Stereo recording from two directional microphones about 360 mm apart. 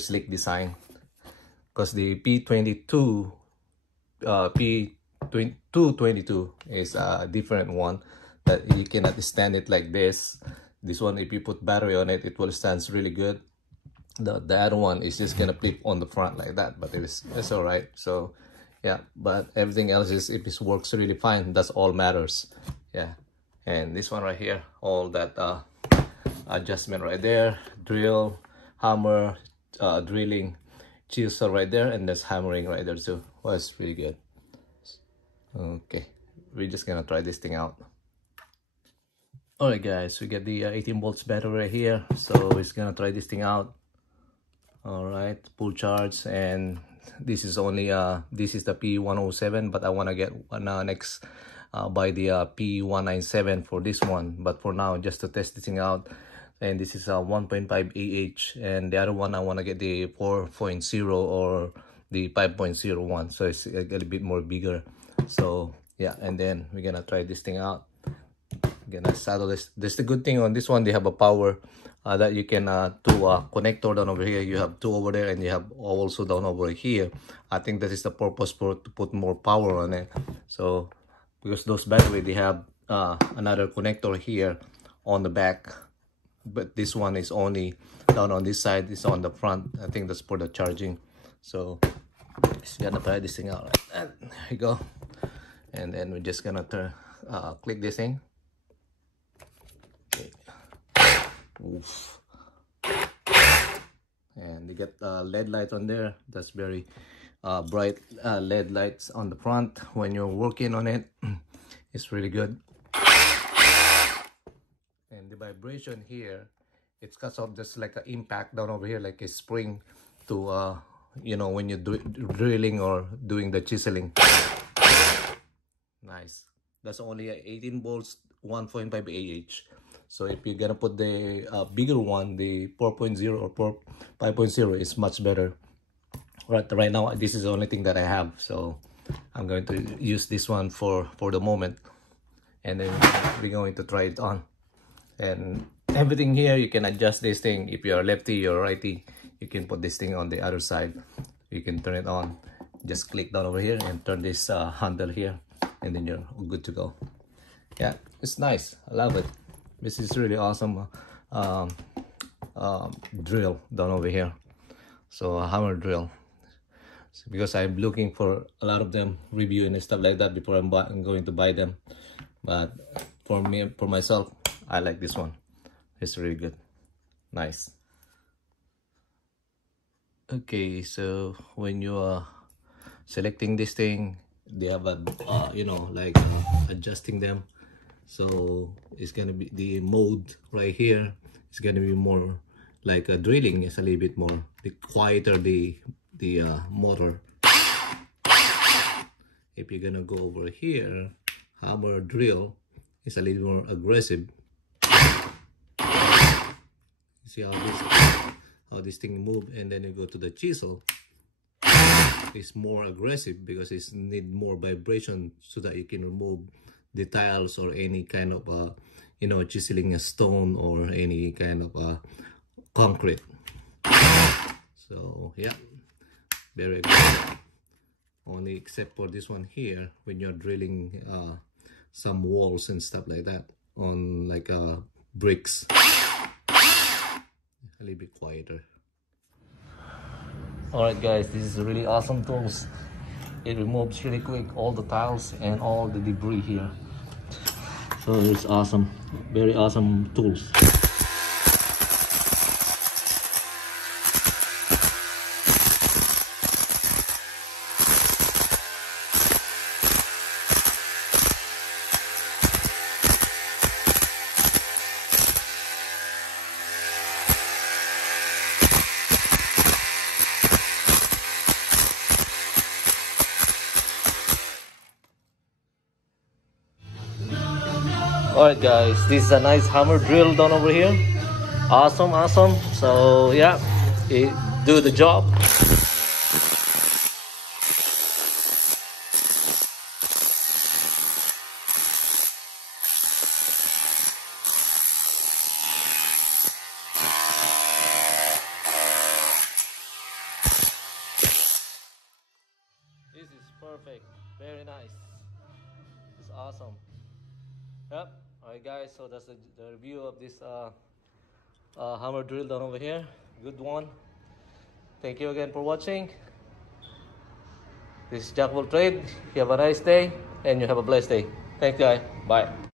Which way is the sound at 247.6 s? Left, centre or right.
Centre.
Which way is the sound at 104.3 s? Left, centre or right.
Centre.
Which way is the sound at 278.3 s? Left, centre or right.
Centre.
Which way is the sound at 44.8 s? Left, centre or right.
Centre.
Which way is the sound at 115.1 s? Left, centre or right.
Centre.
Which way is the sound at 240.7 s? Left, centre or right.
Centre.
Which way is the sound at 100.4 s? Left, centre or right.
Centre.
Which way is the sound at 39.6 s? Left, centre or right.
Centre.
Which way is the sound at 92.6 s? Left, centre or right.
Centre.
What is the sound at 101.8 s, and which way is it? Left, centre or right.
Filing, centre.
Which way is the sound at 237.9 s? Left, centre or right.
Left.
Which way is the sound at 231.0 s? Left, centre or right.
Left.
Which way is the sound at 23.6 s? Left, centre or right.
Centre.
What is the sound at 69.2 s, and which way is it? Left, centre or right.
Speech, centre.